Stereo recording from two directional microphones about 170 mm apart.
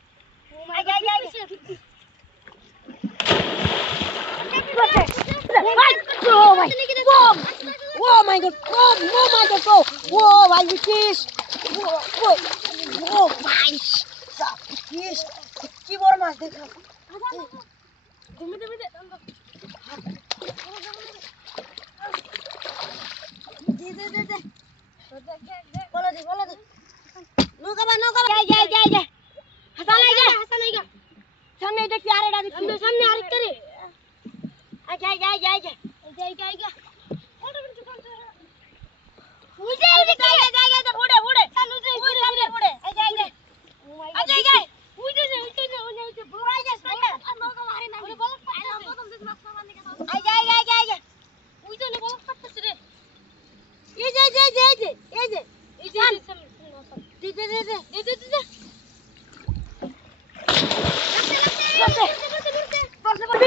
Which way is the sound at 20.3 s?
5° left (ahead or behind).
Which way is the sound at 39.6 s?
20° left (ahead or behind).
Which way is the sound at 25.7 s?
25° left (ahead or behind).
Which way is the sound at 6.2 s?
10° left (ahead or behind).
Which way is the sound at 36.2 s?
25° left (ahead or behind).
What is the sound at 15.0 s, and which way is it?
Speech, 5° right (ahead or behind).